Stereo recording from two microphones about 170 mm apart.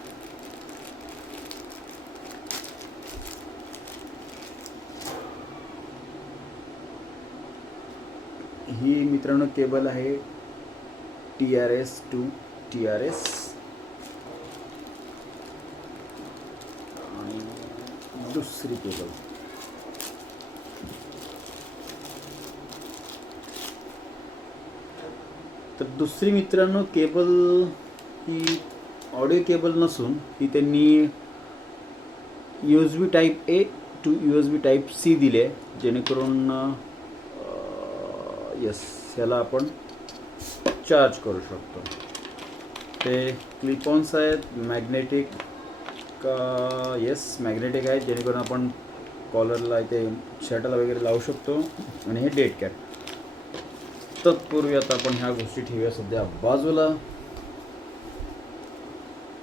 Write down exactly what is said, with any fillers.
ही मित्रांनो केबल आहे T R S to T R S आणि दुसरी केबल तर दुसरी मित्रांनो केबल ही ऑडिओ केबल नसून ही त्यांनी U S B type A to U S B type C दिले आहे जेणेकरून यस याला आपण चार्ज करू शकतो. ते क्लिपॉन्स आहेत मॅग्नेटिक का येस मॅग्नेटिक आहेत जेणेकरून आपण कॉलरला इथे शर्टाला वगैरे लावू शकतो. आणि हे डेड कॅट. तत्पूर्वी आता आपण ह्या गोष्टी ठेवूया सध्या बाजूला.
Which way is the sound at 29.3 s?
15° left (ahead or behind).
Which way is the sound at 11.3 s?
15° left (ahead or behind).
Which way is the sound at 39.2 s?
15° left (ahead or behind).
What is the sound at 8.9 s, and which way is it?
Speech, 15° left (ahead or behind).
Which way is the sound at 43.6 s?
10° left (ahead or behind).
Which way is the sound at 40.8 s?
10° left (ahead or behind).